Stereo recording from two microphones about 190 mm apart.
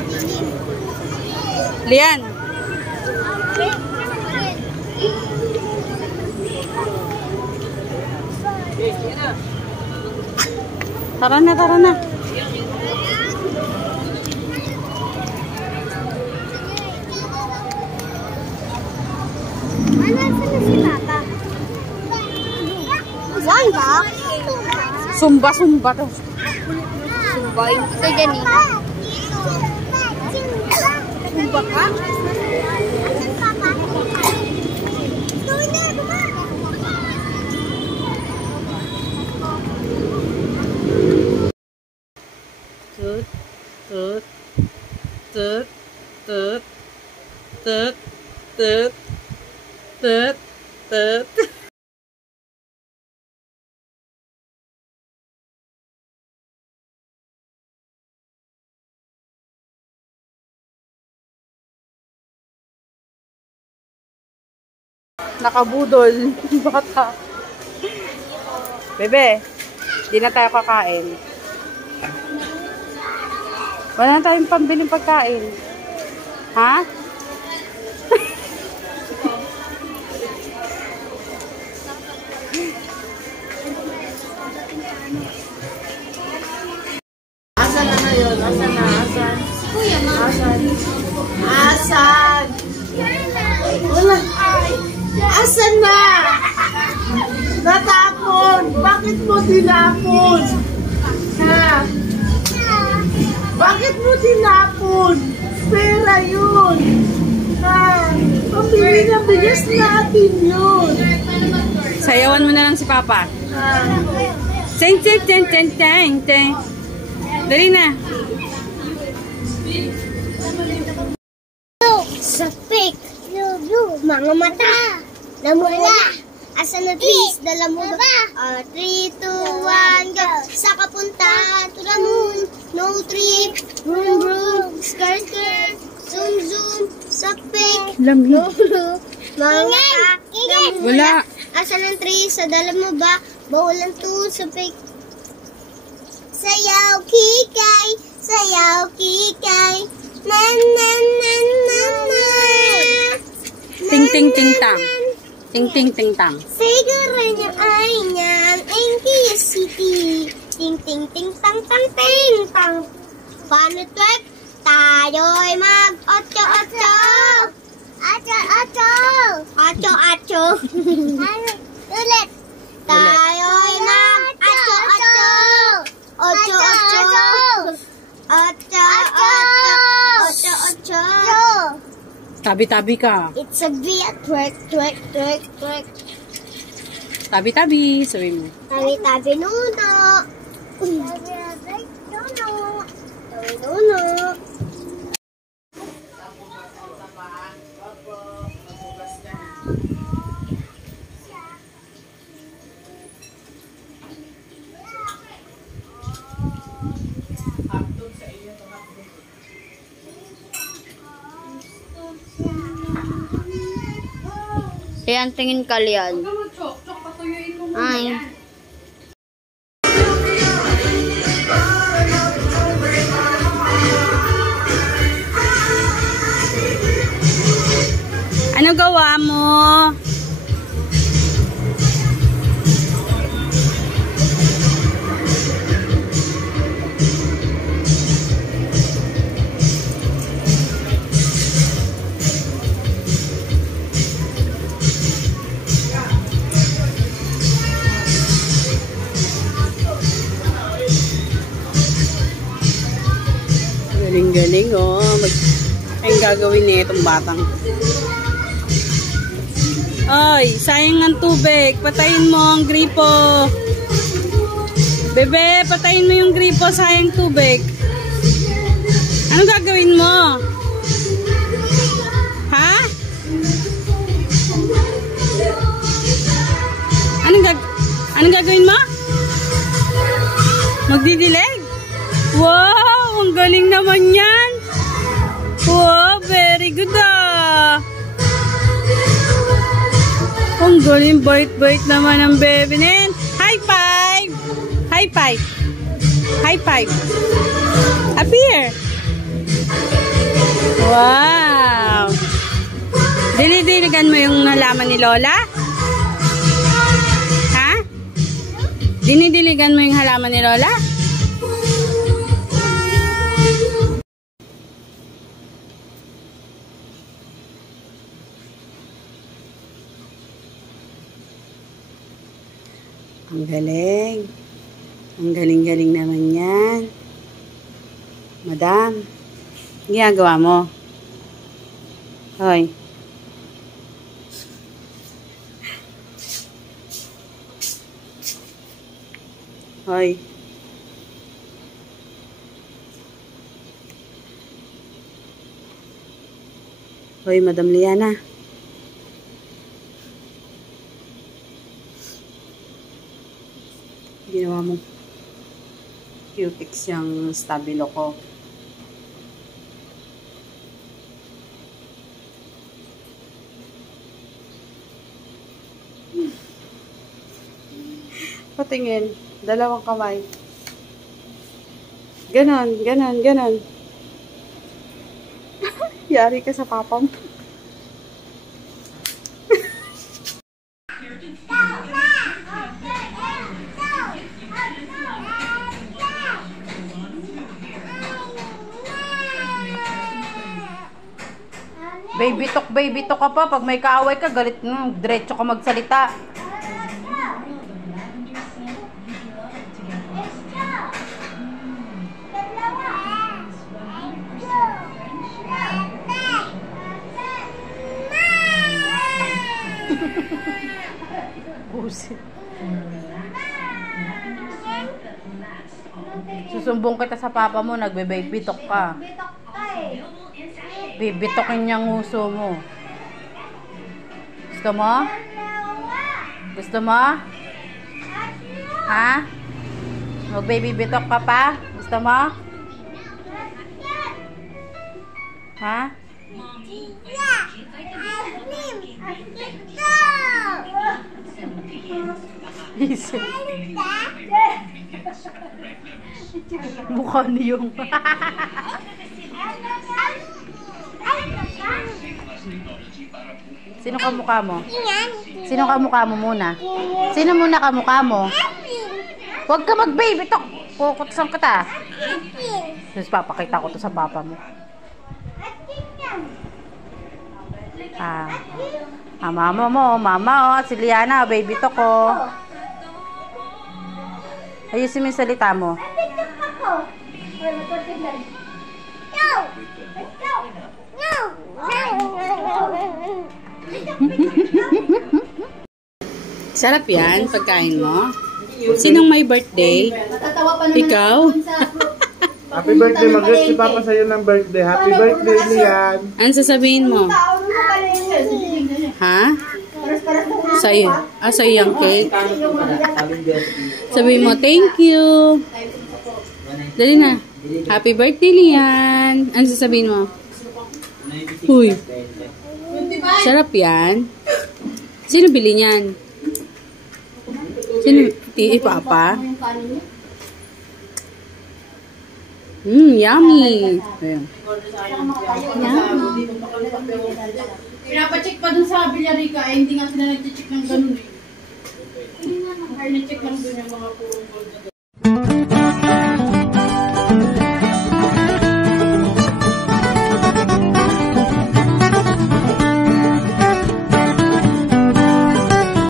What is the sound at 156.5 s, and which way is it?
A child's voice, 35° left (ahead or behind).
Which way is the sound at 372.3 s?
Centre (ahead or behind).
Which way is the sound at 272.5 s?
20° left (ahead or behind).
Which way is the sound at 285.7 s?
15° left (ahead or behind).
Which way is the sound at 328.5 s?
20° right (ahead or behind).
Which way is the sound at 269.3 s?
20° left (ahead or behind).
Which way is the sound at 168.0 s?
25° left (ahead or behind).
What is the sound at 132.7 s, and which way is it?
A child's voice, 25° left (ahead or behind).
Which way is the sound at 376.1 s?
10° left (ahead or behind).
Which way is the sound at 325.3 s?
20° right (ahead or behind).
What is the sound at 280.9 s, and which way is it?
Speech, 15° left (ahead or behind).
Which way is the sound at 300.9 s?
15° left (ahead or behind).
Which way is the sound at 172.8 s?
25° left (ahead or behind).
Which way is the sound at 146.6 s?
20° left (ahead or behind).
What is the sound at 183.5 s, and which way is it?
A child's voice, 30° left (ahead or behind).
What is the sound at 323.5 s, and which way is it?
Speech, 20° right (ahead or behind).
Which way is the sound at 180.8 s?
30° left (ahead or behind).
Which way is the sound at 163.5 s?
30° left (ahead or behind).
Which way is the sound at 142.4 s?
60° left (ahead or behind).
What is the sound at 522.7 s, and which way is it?
A woman's voice, 20° left (ahead or behind).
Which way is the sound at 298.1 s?
15° left (ahead or behind).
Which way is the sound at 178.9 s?
25° left (ahead or behind).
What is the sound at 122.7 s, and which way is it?
A child's voice, 25° left (ahead or behind).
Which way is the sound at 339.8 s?
5° left (ahead or behind).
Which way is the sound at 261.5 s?
20° left (ahead or behind).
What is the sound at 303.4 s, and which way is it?
Speech, 15° left (ahead or behind).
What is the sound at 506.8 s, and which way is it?
A woman's voice, 20° left (ahead or behind).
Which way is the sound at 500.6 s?
25° left (ahead or behind).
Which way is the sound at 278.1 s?
25° left (ahead or behind).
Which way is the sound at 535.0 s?
Centre (ahead or behind).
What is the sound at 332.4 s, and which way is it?
Speech, 5° right (ahead or behind).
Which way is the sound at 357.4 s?
5° left (ahead or behind).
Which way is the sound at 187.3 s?
65° left (ahead or behind).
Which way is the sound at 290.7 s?
15° left (ahead or behind).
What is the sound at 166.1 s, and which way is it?
Child singing, 30° left (ahead or behind).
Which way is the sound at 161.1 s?
30° left (ahead or behind).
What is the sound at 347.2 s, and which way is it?
Speech, centre (ahead or behind).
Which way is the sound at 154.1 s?
65° left (ahead or behind).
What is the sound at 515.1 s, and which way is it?
A woman's voice, 25° left (ahead or behind).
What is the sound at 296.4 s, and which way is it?
Speech, 15° left (ahead or behind).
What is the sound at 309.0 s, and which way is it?
Speech, 15° left (ahead or behind).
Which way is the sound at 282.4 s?
15° left (ahead or behind).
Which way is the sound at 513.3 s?
25° left (ahead or behind).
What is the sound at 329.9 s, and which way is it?
Speech, 5° left (ahead or behind).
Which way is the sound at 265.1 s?
20° left (ahead or behind).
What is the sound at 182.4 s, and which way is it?
A woman's voice, 60° left (ahead or behind).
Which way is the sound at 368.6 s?
Centre (ahead or behind).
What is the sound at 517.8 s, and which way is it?
A woman's voice, 25° left (ahead or behind).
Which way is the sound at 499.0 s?
20° left (ahead or behind).